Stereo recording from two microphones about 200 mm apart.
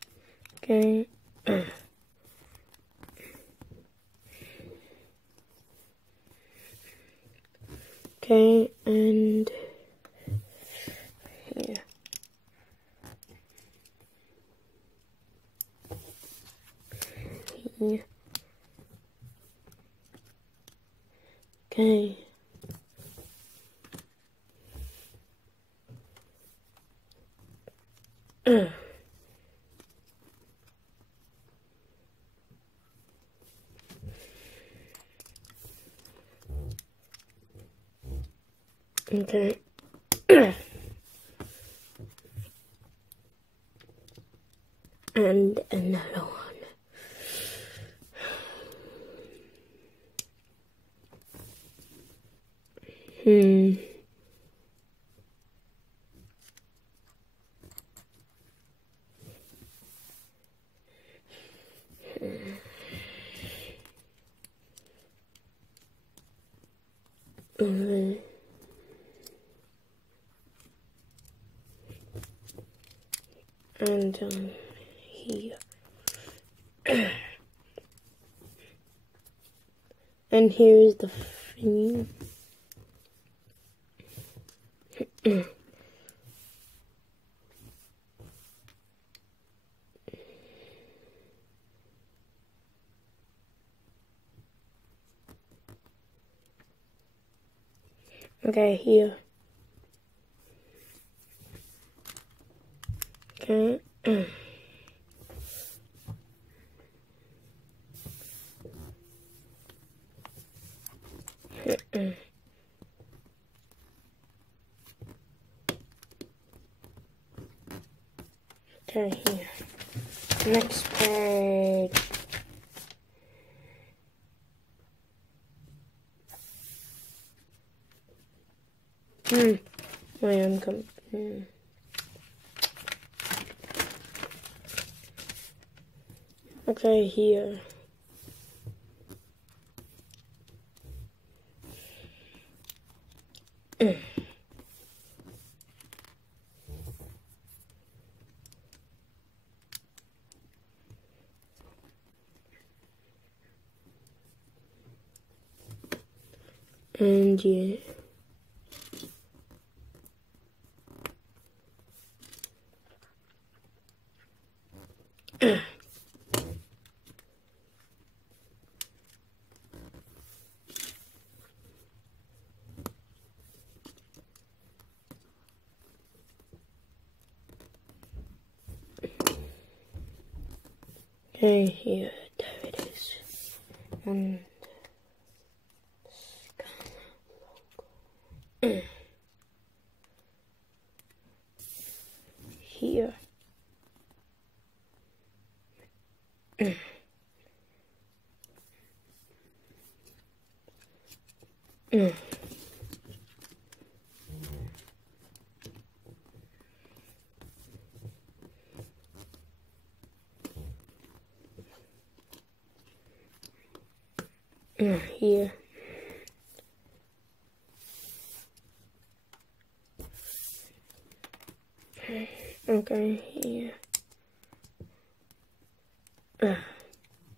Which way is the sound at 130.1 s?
Centre (ahead or behind).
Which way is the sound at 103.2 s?
5° right (ahead or behind).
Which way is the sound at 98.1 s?
Centre (ahead or behind).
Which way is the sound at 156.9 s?
Centre (ahead or behind).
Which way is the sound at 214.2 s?
Centre (ahead or behind).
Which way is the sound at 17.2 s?
Centre (ahead or behind).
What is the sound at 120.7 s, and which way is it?
Speech, centre (ahead or behind).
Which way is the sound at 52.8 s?
Centre (ahead or behind).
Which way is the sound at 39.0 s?
Centre (ahead or behind).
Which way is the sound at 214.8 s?
Centre (ahead or behind).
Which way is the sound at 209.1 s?
20° right (ahead or behind).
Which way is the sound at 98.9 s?
20° left (ahead or behind).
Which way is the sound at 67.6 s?
15° left (ahead or behind).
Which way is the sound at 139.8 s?
15° right (ahead or behind).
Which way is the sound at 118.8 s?
Centre (ahead or behind).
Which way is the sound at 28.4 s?
5° left (ahead or behind).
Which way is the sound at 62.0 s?
10° right (ahead or behind).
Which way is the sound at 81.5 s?
Centre (ahead or behind).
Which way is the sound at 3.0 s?
Centre (ahead or behind).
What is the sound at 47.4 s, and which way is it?
Snort, centre (ahead or behind).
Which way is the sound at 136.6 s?
Centre (ahead or behind).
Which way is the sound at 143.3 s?
Centre (ahead or behind).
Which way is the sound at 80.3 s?
15° left (ahead or behind).